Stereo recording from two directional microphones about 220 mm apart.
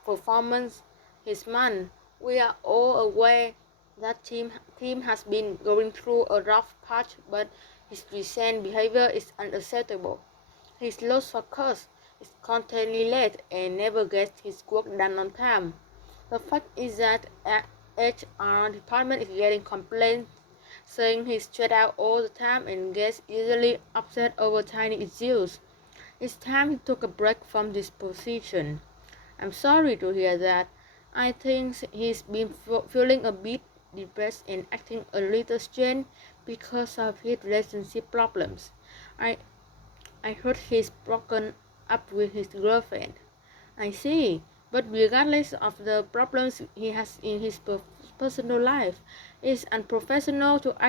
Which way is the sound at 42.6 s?
65° right (ahead or behind).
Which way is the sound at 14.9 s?
65° right (ahead or behind).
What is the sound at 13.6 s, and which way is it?
Speech, 65° right (ahead or behind).